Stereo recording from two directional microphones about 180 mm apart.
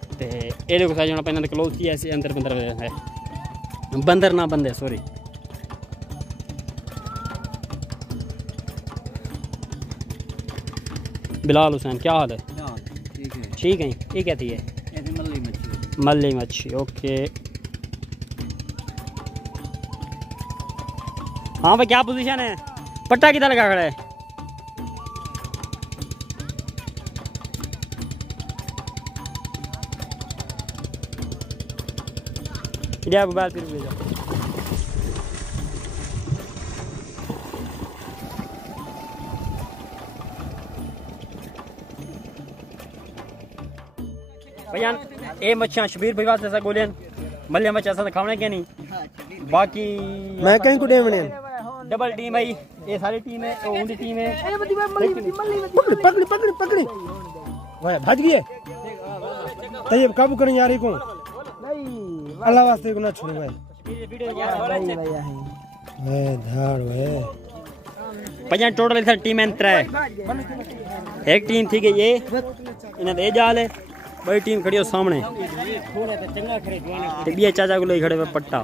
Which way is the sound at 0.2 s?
15° right (ahead or behind).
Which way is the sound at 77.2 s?
Centre (ahead or behind).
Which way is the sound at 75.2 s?
35° left (ahead or behind).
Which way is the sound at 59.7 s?
35° left (ahead or behind).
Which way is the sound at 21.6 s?
15° right (ahead or behind).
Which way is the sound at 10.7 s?
45° right (ahead or behind).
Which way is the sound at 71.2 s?
Centre (ahead or behind).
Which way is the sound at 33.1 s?
Centre (ahead or behind).